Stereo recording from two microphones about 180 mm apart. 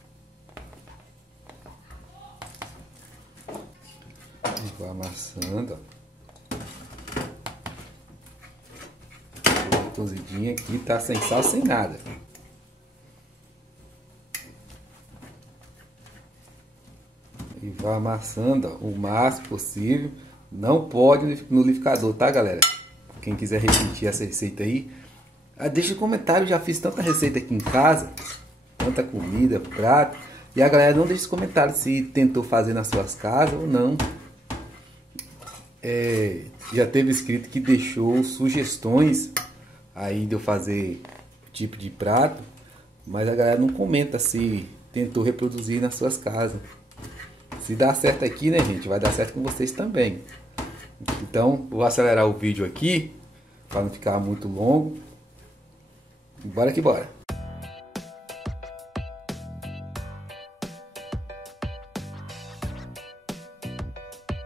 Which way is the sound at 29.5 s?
20° right (ahead or behind).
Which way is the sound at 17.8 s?
15° right (ahead or behind).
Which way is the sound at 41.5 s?
35° right (ahead or behind).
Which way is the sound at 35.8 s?
15° right (ahead or behind).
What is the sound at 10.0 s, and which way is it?
Speech, 20° right (ahead or behind).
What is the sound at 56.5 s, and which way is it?
Speech, 20° right (ahead or behind).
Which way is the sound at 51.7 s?
5° right (ahead or behind).